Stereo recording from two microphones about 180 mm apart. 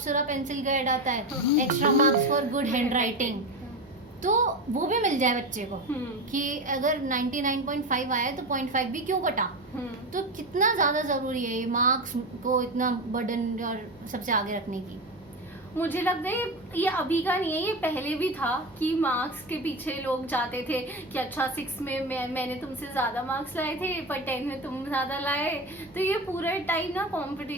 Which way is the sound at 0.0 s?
45° right (ahead or behind).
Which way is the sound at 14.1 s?
45° right (ahead or behind).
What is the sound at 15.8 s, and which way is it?
A woman's voice, 10° left (ahead or behind).